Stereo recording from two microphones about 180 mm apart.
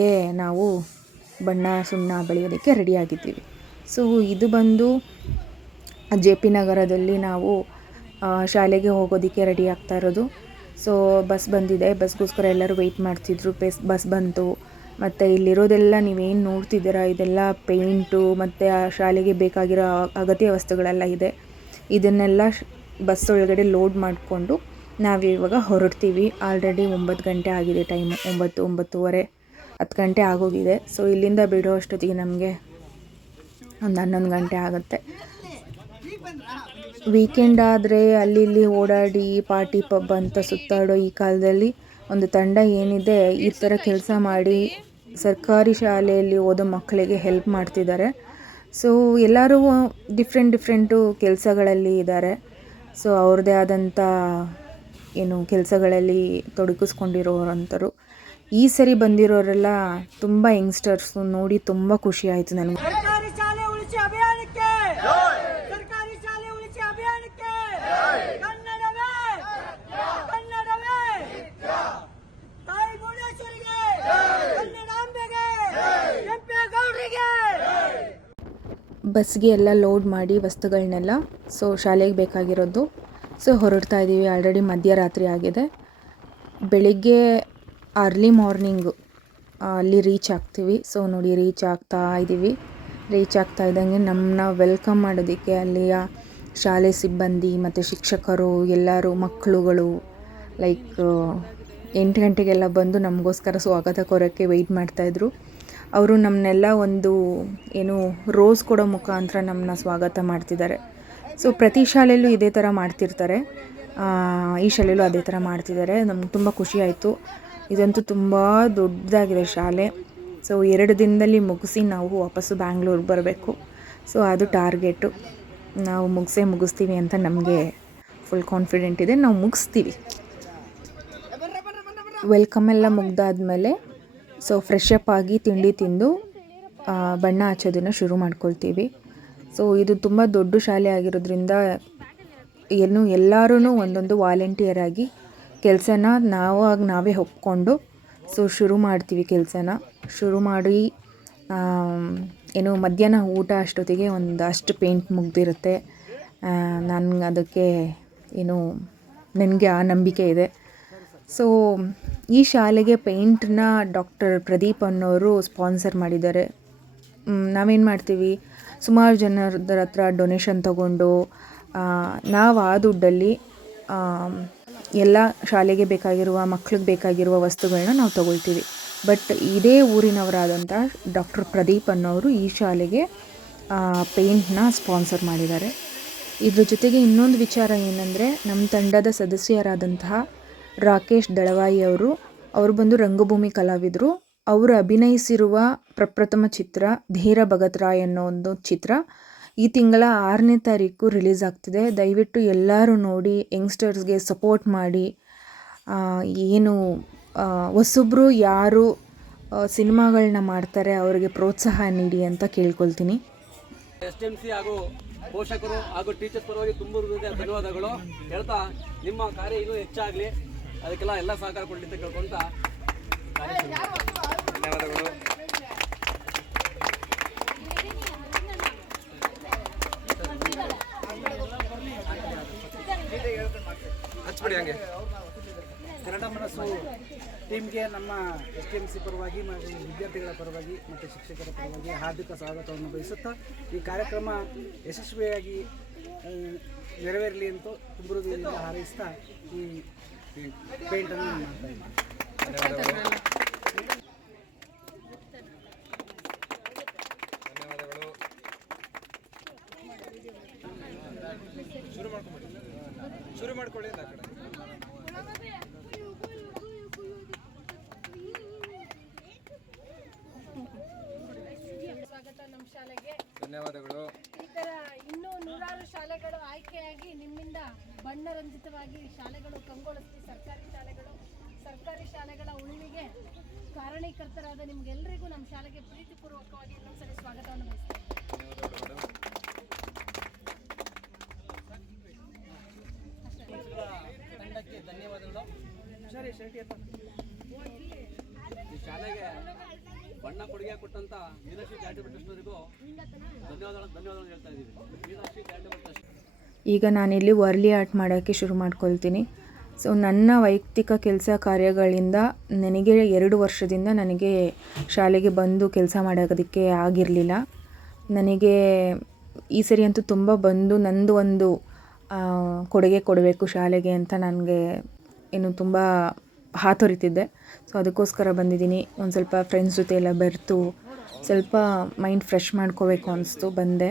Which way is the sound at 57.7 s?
15° right (ahead or behind).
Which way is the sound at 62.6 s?
Centre (ahead or behind).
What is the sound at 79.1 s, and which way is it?
A woman's voice, 20° right (ahead or behind).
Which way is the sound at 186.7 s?
20° right (ahead or behind).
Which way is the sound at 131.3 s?
45° right (ahead or behind).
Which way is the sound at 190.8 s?
20° right (ahead or behind).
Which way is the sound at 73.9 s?
Centre (ahead or behind).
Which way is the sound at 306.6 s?
10° right (ahead or behind).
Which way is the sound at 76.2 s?
Centre (ahead or behind).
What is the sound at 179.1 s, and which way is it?
Speech, 15° right (ahead or behind).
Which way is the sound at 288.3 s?
30° right (ahead or behind).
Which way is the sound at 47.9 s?
15° right (ahead or behind).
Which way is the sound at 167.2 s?
5° right (ahead or behind).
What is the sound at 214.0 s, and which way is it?
Speech, 5° left (ahead or behind).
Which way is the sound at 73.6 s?
25° right (ahead or behind).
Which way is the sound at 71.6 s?
Centre (ahead or behind).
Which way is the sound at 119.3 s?
10° right (ahead or behind).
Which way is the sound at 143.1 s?
10° right (ahead or behind).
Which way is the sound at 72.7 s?
15° right (ahead or behind).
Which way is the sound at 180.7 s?
15° right (ahead or behind).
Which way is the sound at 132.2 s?
15° right (ahead or behind).